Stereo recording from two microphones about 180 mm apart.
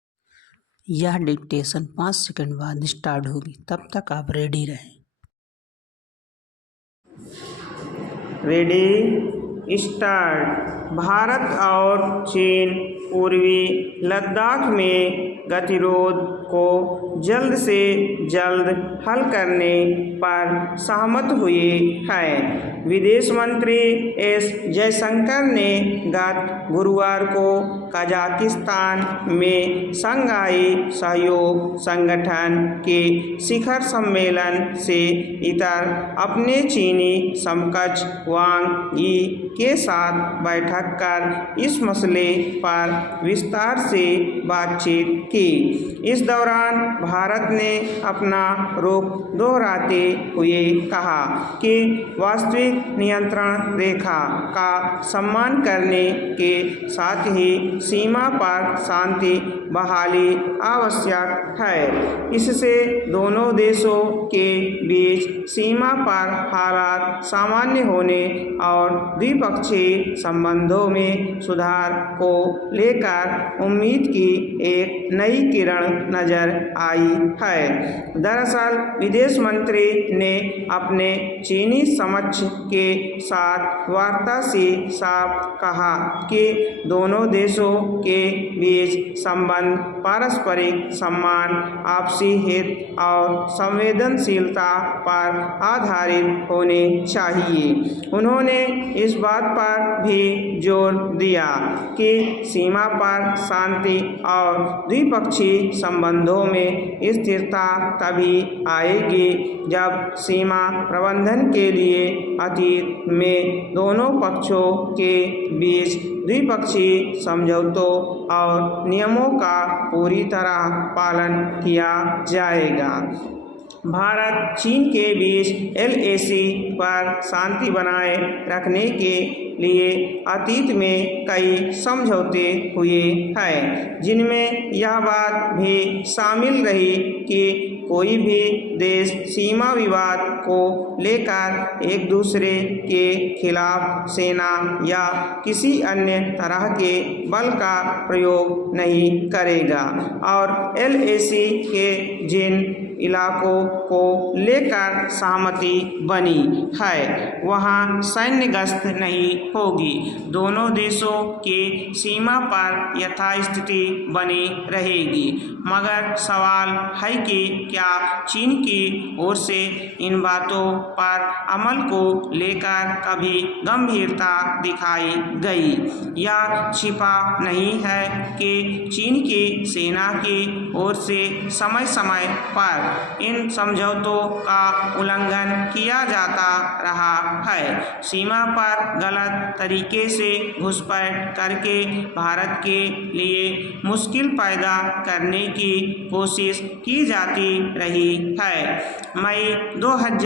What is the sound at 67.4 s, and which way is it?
A woman's voice, 15° left (ahead or behind).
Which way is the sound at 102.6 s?
15° left (ahead or behind).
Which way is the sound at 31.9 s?
5° left (ahead or behind).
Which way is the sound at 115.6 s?
15° left (ahead or behind).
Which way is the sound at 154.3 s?
10° left (ahead or behind).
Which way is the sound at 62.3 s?
15° left (ahead or behind).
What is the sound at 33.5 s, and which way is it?
Music, 5° left (ahead or behind).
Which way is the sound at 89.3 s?
15° left (ahead or behind).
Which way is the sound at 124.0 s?
15° left (ahead or behind).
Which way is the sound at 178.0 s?
15° left (ahead or behind).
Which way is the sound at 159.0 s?
20° left (ahead or behind).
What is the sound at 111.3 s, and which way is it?
Mantra, 15° left (ahead or behind).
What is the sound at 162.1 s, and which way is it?
A man's voice, 15° left (ahead or behind).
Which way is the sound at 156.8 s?
5° left (ahead or behind).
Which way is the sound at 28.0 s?
10° left (ahead or behind).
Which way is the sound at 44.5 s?
10° left (ahead or behind).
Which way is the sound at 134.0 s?
10° left (ahead or behind).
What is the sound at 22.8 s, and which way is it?
A man's voice, 10° left (ahead or behind).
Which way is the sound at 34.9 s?
10° left (ahead or behind).